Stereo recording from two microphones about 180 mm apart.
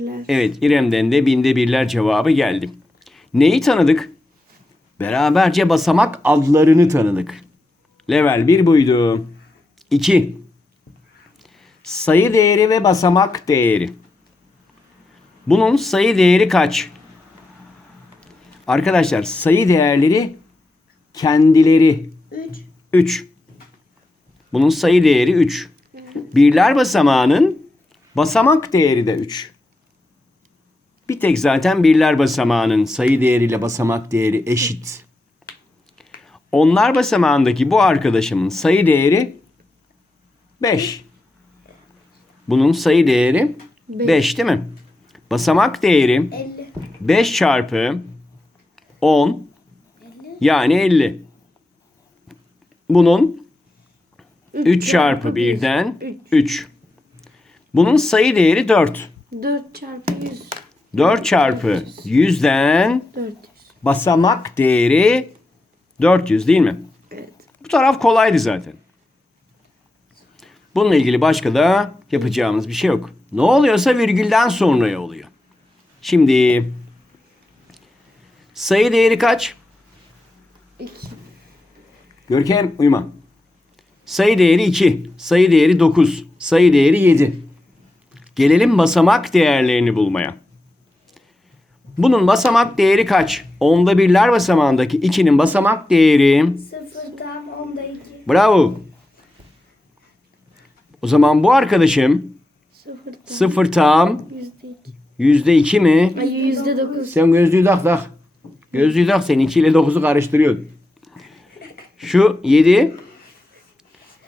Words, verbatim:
Evet, İrem'den de binde birler cevabı geldi. Neyi tanıdık? Beraberce basamak adlarını tanıdık. Level bir buydu. iki. Sayı değeri ve basamak değeri. Bunun sayı değeri kaç? Arkadaşlar sayı değerleri kendileri üç. üç. Bunun sayı değeri üç. Birler basamağının basamak değeri de üç. Bir tek zaten birler basamağının sayı değeriyle basamak değeri eşit. Onlar basamağındaki bu arkadaşımın sayı değeri beş. Bunun sayı değeri beş değil mi? Basamak değeri elli. beş çarpı on elli. Yani elli. Bunun üç çarpı birden üç. Bunun sayı değeri dört. dört çarpı yüz. dört çarpı yüzden dört yüz. Basamak değeri dört yüz değil mi? Evet. Bu taraf kolaydı zaten. Bununla ilgili başka da yapacağımız bir şey yok. Ne oluyorsa virgülden sonraya oluyor. Şimdi sayı değeri kaç? iki. Görkem uyuma. Sayı değeri iki. Sayı değeri dokuz. Sayı değeri yedi. Gelelim basamak değerlerini bulmaya. Bunun basamak değeri kaç? Onda birler basamağındaki ikinin basamak değeri sıfırdan onda iki. Bravo. O zaman bu arkadaşım sıfır tam yüzde iki mi? Ay, yüzde dokuz. Sen gözlüğü tak tak. Gözlüğü tak, sen iki ile dokuzu karıştırıyorsun. Şu yedi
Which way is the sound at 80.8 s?
60° right (ahead or behind).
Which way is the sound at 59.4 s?
55° right (ahead or behind).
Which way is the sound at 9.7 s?
Centre (ahead or behind).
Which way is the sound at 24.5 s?
Centre (ahead or behind).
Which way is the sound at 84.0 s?
Centre (ahead or behind).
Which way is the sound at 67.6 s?
5° left (ahead or behind).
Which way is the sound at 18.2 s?
5° left (ahead or behind).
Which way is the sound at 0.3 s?
Centre (ahead or behind).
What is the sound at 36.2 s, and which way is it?
Speech, centre (ahead or behind).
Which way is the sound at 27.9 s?
Centre (ahead or behind).